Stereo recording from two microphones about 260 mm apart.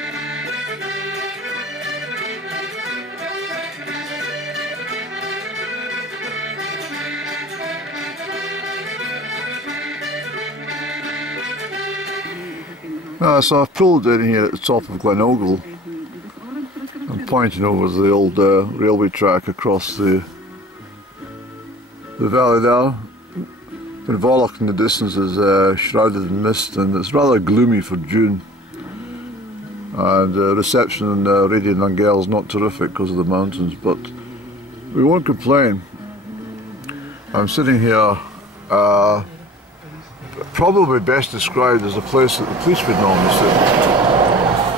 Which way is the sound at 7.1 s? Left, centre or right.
Centre.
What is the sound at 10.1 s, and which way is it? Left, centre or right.
Music, right.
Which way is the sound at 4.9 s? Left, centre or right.
Centre.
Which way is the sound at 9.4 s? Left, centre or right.
Centre.